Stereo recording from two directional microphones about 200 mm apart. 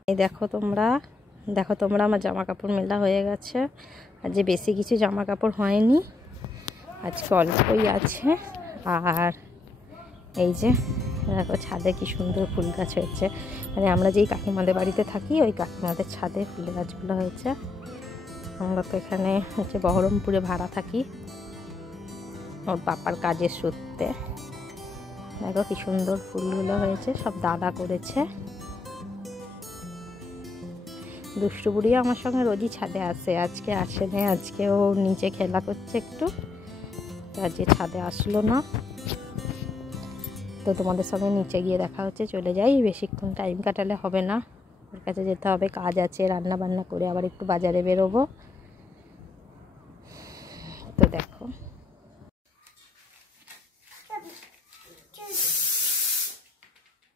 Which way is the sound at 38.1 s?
5° right (ahead or behind).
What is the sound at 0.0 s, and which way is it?
Speech, centre (ahead or behind).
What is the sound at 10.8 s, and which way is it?
Music, centre (ahead or behind).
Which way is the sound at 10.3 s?
Centre (ahead or behind).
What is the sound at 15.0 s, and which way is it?
Speech, 15° right (ahead or behind).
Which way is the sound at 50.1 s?
15° right (ahead or behind).